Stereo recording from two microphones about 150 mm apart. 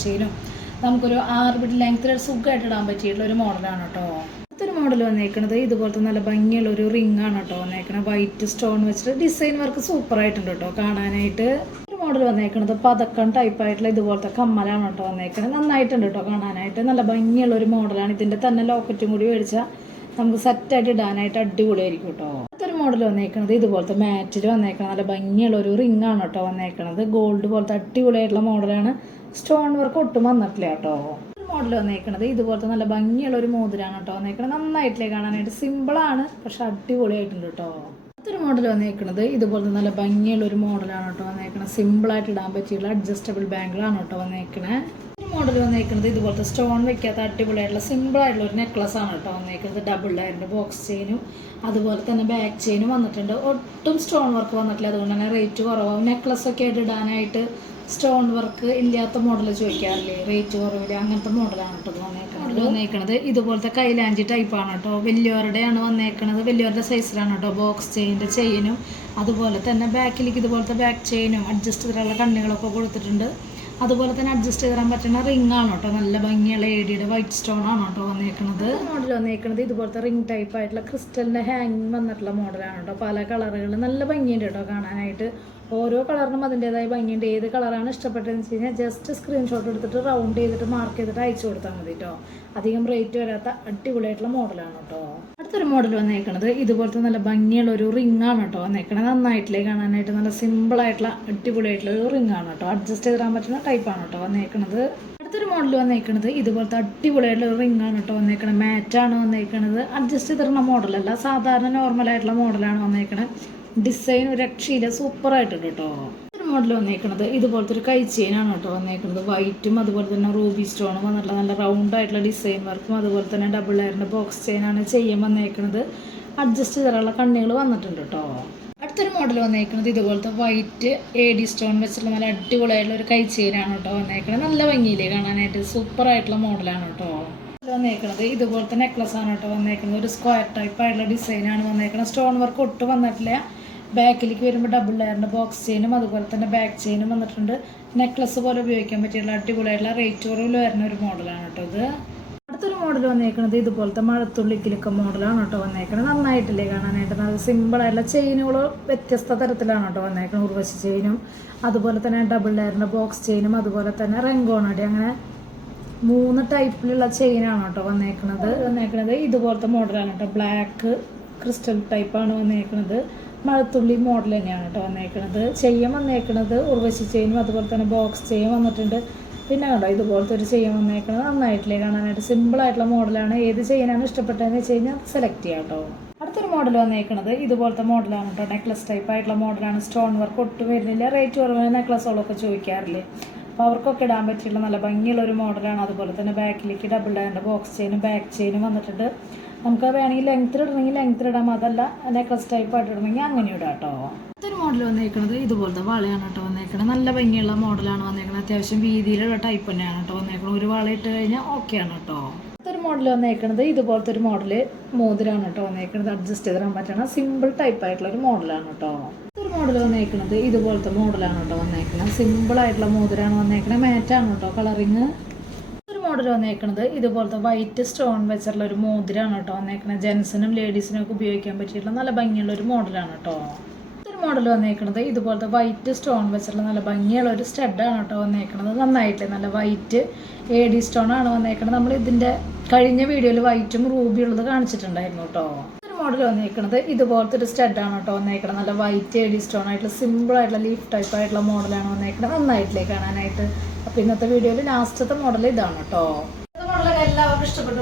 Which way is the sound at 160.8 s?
20° right (ahead or behind).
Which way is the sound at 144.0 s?
50° left (ahead or behind).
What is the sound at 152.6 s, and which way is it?
Speech, 15° right (ahead or behind).